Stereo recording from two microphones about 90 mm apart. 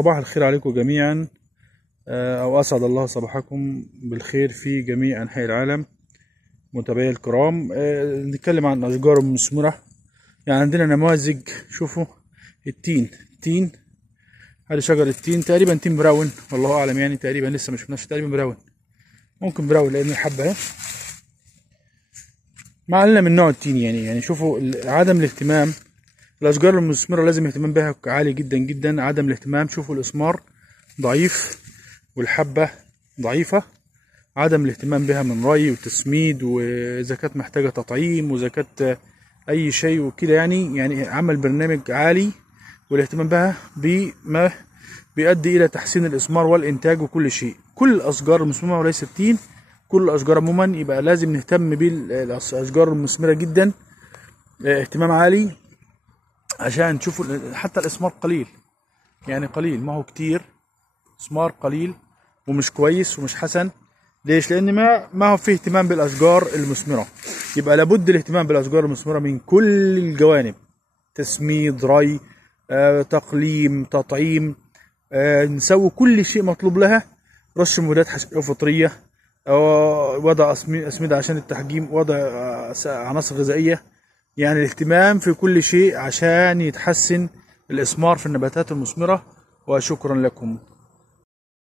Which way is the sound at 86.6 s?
25° right (ahead or behind).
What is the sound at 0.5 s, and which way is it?
Speech, 40° right (ahead or behind).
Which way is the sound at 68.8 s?
30° right (ahead or behind).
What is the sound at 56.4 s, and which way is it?
Speech, 5° left (ahead or behind).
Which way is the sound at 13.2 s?
30° right (ahead or behind).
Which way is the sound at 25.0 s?
35° right (ahead or behind).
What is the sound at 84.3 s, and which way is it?
Speech, 30° right (ahead or behind).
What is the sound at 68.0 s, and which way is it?
Speech, 20° right (ahead or behind).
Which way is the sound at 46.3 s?
15° right (ahead or behind).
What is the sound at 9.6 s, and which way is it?
Speech, 40° right (ahead or behind).